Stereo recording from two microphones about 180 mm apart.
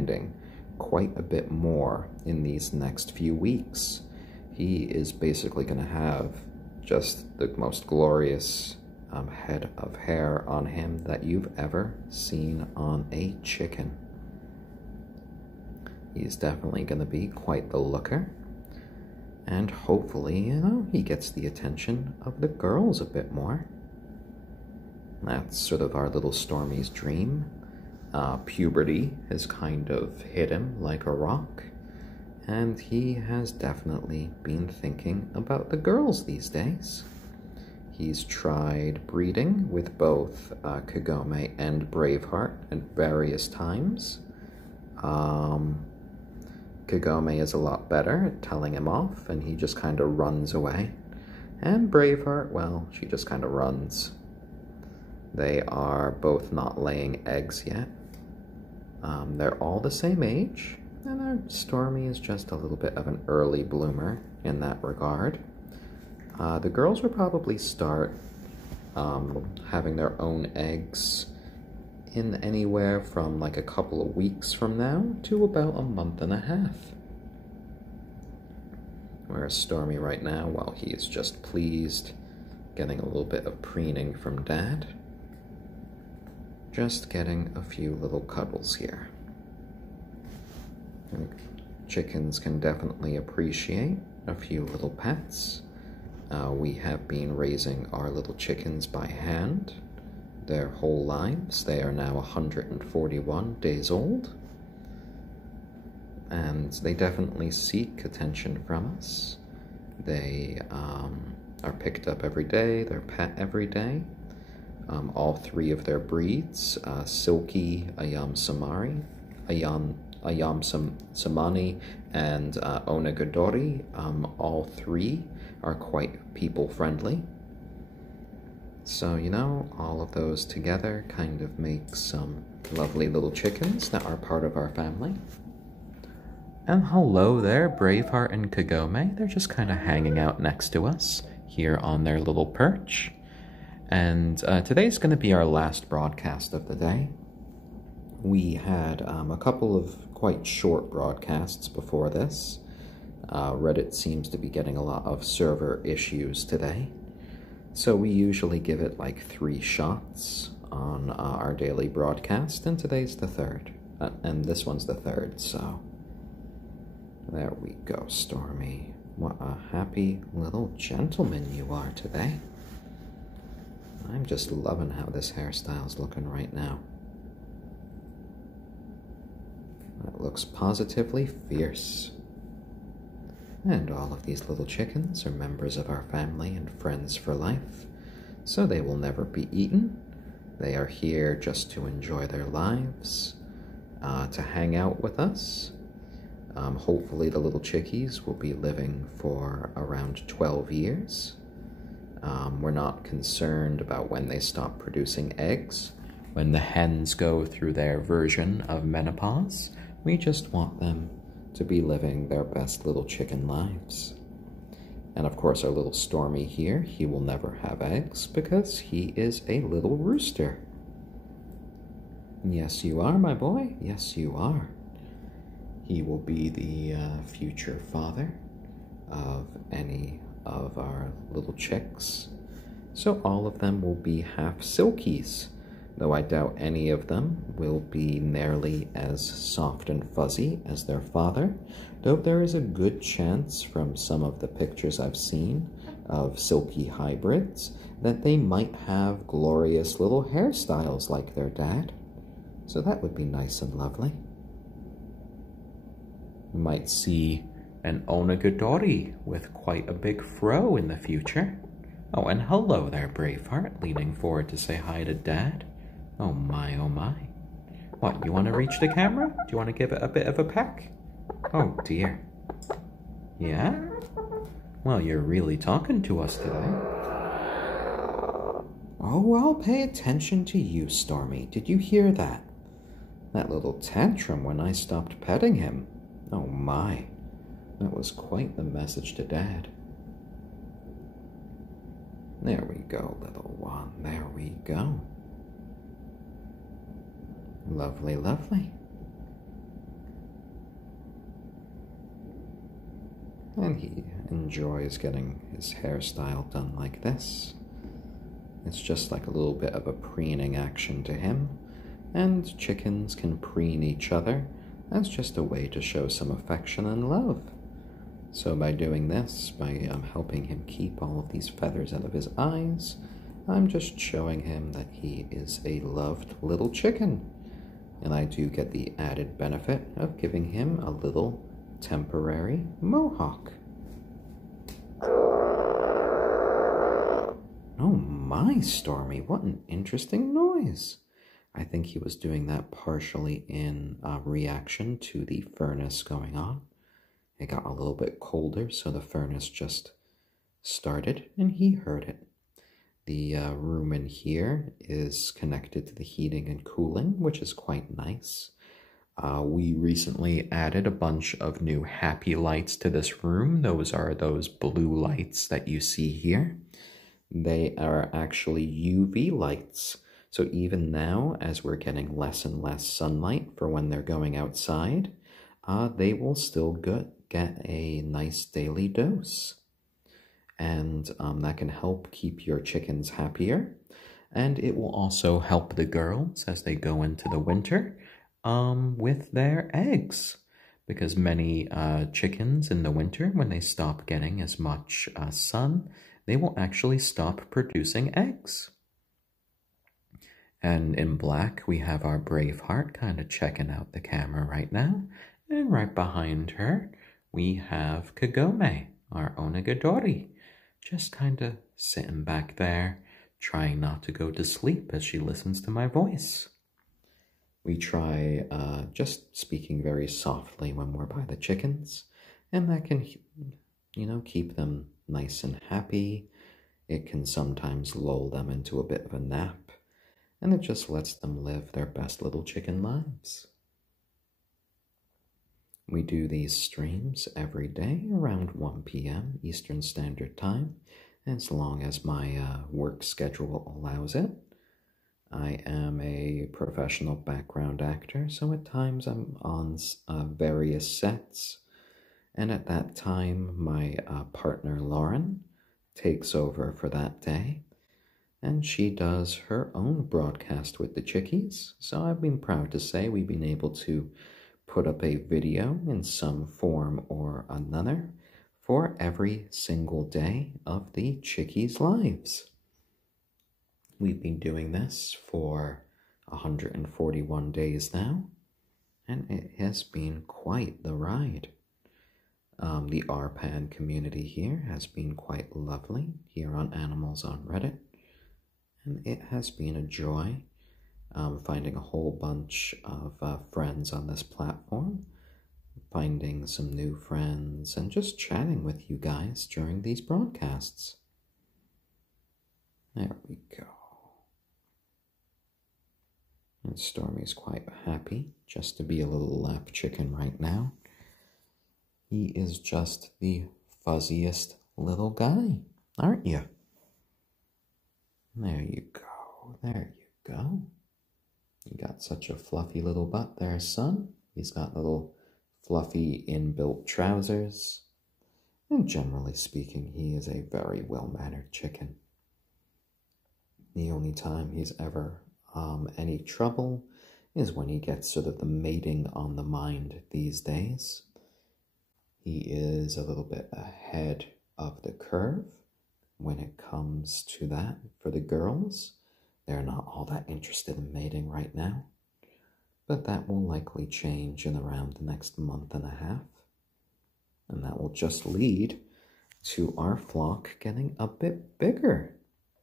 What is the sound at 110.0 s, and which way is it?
Speech, 35° left (ahead or behind).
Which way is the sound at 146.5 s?
15° left (ahead or behind).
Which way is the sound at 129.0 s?
30° left (ahead or behind).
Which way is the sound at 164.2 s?
25° left (ahead or behind).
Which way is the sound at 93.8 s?
30° left (ahead or behind).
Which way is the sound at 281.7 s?
30° left (ahead or behind).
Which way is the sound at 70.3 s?
25° left (ahead or behind).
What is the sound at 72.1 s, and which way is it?
Speech, 30° left (ahead or behind).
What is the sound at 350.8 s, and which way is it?
Speech, 40° left (ahead or behind).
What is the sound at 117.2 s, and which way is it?
Speech, 35° left (ahead or behind).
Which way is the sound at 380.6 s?
35° left (ahead or behind).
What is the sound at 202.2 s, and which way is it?
Speech, 30° left (ahead or behind).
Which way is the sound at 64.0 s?
25° left (ahead or behind).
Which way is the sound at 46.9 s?
30° left (ahead or behind).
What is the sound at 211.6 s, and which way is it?
Speech, 40° left (ahead or behind).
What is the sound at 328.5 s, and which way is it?
Speech, 30° left (ahead or behind).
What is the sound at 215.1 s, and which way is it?
Speech, 40° left (ahead or behind).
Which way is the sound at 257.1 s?
35° left (ahead or behind).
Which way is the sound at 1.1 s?
25° left (ahead or behind).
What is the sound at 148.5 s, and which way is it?
Speech, 40° left (ahead or behind).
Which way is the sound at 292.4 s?
35° left (ahead or behind).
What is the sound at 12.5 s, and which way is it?
Speech, 35° left (ahead or behind).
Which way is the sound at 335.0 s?
15° left (ahead or behind).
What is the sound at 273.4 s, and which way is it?
Speech, 10° left (ahead or behind).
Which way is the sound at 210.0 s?
25° left (ahead or behind).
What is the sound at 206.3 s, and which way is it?
Speech, 40° left (ahead or behind).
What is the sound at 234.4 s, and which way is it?
Speech, 35° left (ahead or behind).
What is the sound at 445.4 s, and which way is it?
Mantra, 40° left (ahead or behind).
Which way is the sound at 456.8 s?
40° left (ahead or behind).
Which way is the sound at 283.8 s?
40° left (ahead or behind).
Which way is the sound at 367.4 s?
35° left (ahead or behind).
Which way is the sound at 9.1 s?
35° left (ahead or behind).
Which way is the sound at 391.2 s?
10° left (ahead or behind).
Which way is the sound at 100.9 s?
35° left (ahead or behind).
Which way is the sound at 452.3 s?
40° left (ahead or behind).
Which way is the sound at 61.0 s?
30° left (ahead or behind).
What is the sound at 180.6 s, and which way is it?
Speech, 30° left (ahead or behind).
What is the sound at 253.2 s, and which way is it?
Speech, 15° left (ahead or behind).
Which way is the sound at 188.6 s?
30° left (ahead or behind).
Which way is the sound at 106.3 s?
30° left (ahead or behind).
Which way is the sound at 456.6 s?
30° left (ahead or behind).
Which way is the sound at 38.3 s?
30° left (ahead or behind).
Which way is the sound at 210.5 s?
40° left (ahead or behind).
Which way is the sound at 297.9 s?
30° left (ahead or behind).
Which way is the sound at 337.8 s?
40° left (ahead or behind).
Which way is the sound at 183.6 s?
40° left (ahead or behind).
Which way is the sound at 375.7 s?
30° left (ahead or behind).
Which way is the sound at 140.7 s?
5° right (ahead or behind).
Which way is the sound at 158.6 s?
25° left (ahead or behind).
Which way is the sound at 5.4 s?
25° left (ahead or behind).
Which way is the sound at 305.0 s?
40° left (ahead or behind).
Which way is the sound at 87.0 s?
30° left (ahead or behind).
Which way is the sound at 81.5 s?
25° left (ahead or behind).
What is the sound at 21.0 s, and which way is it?
Speech, 35° left (ahead or behind).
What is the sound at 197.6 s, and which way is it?
Speech, 30° left (ahead or behind).